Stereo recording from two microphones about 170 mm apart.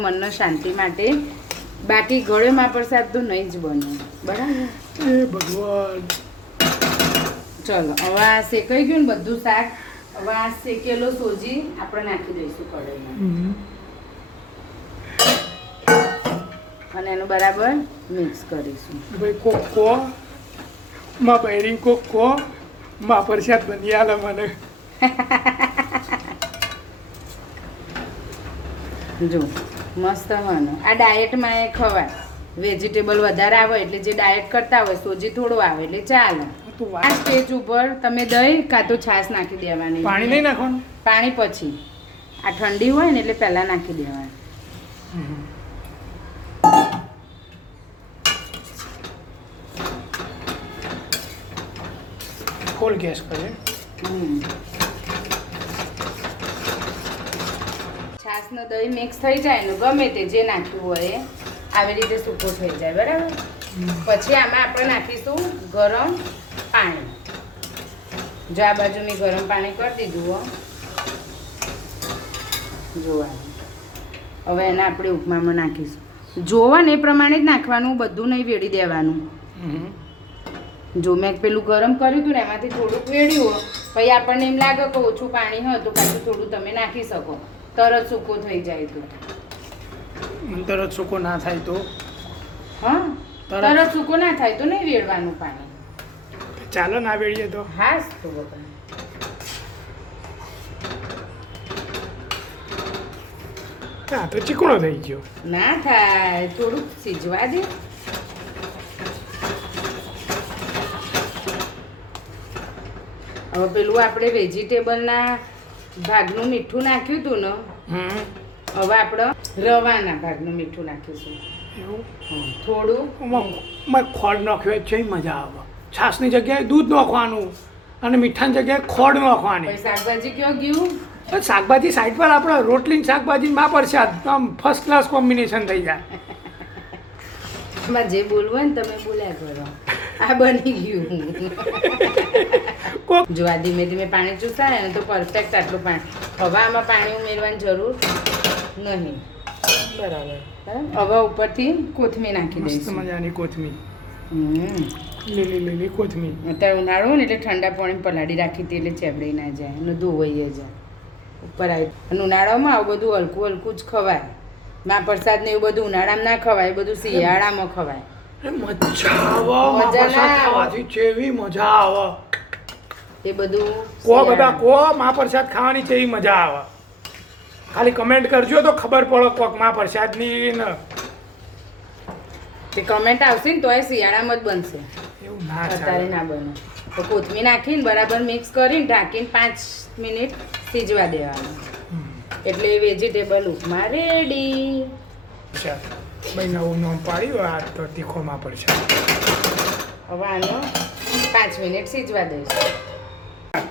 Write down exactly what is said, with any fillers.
મનનો શાંતિ માટે, બાકી ઘોડે મહાપ્રસાદ તો નહીં જ બને, બરાબર? એ ભગવાન. ચલો હવે આ શેકાઈ ગયું ને બધું શાક. હવે આ શેકેલો સોજી આપણે નાખી દઈશું કઢાઈમાં અને એનું બરાબર મિક્સ કરીશું. ભાઈ કોકો માં બૈરી કોકો માં પ્રસાદ બની આલે મને. જો મસ્ત માનો આ ડાયટમાં એ ખવાય. વેજીટેબલ વધારે આવે એટલે જે ડાયટ કરતા હોય સોજી થોડું આવે એટલે ચાલે. આ સ્ટેજ ઉપર તમે દહીં કાં તો છાશ નાખી દેવાની. પાણી નહીં નાખવાનું? પાણી પછી. આ ઠંડી હોય ને એટલે પહેલા નાખી દેવાની. ફૂલ ગેસ કરે. છાશનો દહીં મિક્સ થઈ જાય ને ગમે તે જે નાખ્યું હોય આવી રીતે સૂકો થઈ જાય, બરાબર? પછી આમાં આપણે નાખીશું ગરમ પાણી. જો આ બાજુ મેં ગરમ પાણી કરી દીધું હો, જોવાનું. હવે એને આપણે ઉપમામાં નાખીશું. જોવા ને એ પ્રમાણે જ નાખવાનું, બધું નહીં વેડી દેવાનું. જો મેં પેલું ગરમ કર્યું હતું ને એમાંથી થોડુંક વેડ્યું, પછી આપણને એમ લાગે કે ઓછું પાણી હોય તો પાછું થોડું તમે નાખી શકો. તરત સૂકો થઈ જાય તો. તરત સૂકો ના થાય તો? હા, તરત સૂકો ના થાય તો નહીં વેડવાનું પાણી. ચાલો ના વેડીએ તો? હા તો બરાબર. હા તો ચીકણો થઈ ગયો. ના થાય, થોડુંક સીજવા દે. હવે પેલું આપણે વેજીટેબલના ભાગનું મીઠું નાખ્યું હતું ને, હવે આપણે રવાના ભાગનું મીઠું નાખીશું. એવું? થોડું ખોડ નાખ્યો છે, મજા આવે. છાશની જગ્યાએ દૂધ નાખવાનું અને મીઠાની જગ્યાએ ખોડ નાખવાની. શાકભાજી કયો ગયું? શાકભાજી સાઈડ પર આપણે રોટલી શાકભાજી માં પ્રસાદ આમ ફર્સ્ટ ક્લાસ કોમ્બિનેશન થઈ જાય. જે બોલવું હોય ને તમે બોલ્યા કરો. આ બની ગયું. જો આ ધીમે ધીમે પાણી ચૂસાય ને તો પરફેક્ટ આટલું પાણી. હવે આમાં પાણી ઉમેરવાની જરૂર નહીં, બરાબર? હવે ઉપરથી કોથમીર નાખી દઈશું. મજાની કોથમીર. હમ લીલી લીલી કોથમીર. અત્યારે ઉનાળો ને એટલે ઠંડા પાણી પલાળી રાખી હતી એટલે ચેબડી ના જાય અને ધોવાઈ જાય ઉપર આવી. અને ઉનાળામાં આવું બધું હલકું હલકું જ ખવાય. મા પ્રસાદ ને એવું બધું ઉનાળામાં ના ખવાય, એ બધું શિયાળામાં ખવાય. મજા આવે એ બધું. કો બધા કો મા પ્રસાદ ખાવાની છે, એવી મજા આવે. ખાલી કમેન્ટ કરજો તો ખબર પડે કોક મા પ્રસાદની ને. તે કમેન્ટ આવશે ને તો એ શિયાળામાં જ બનશે. એવું ના અત્યારે ના બને. તો કોથમીર નાખીને બરાબર મિક્સ કરીને ઢાંકીને પાંચ મિનિટ સીજવા દેવાનું, એટલે વેજીટેબલ ઉપમા રેડી. ભાઈ નવું નામ પાડ્યું આ તો તીખોમાં પડશે. હવે આનો પાંચ મિનિટ સીજવા દઈશું.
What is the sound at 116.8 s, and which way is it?
Speech, 35° left (ahead or behind).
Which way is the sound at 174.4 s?
10° right (ahead or behind).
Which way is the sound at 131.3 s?
5° right (ahead or behind).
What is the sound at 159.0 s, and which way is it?
A woman's voice, 65° left (ahead or behind).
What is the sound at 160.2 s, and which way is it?
Speech, 30° left (ahead or behind).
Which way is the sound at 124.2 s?
5° right (ahead or behind).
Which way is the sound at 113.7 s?
30° left (ahead or behind).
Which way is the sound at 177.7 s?
15° right (ahead or behind).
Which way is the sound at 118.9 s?
35° left (ahead or behind).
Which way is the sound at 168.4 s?
10° right (ahead or behind).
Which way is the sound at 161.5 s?
25° left (ahead or behind).